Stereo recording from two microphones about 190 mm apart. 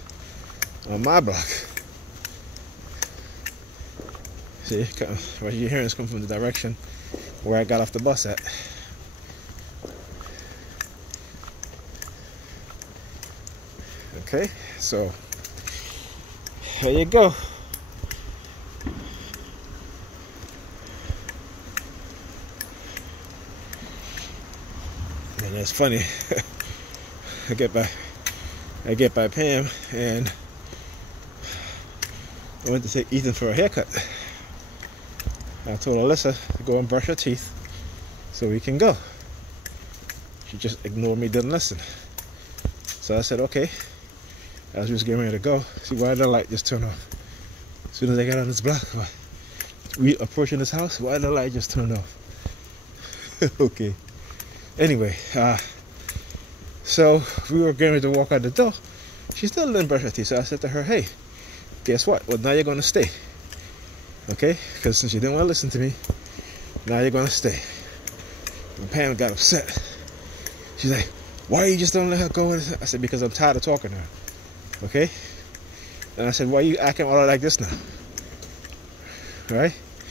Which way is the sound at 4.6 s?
60° right (ahead or behind).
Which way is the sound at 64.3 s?
60° right (ahead or behind).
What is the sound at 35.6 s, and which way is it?
Speech, 60° right (ahead or behind).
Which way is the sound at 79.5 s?
60° right (ahead or behind).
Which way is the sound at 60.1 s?
60° right (ahead or behind).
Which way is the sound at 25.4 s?
55° right (ahead or behind).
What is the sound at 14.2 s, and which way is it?
Speech, 65° right (ahead or behind).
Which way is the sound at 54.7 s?
55° right (ahead or behind).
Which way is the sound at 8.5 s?
65° right (ahead or behind).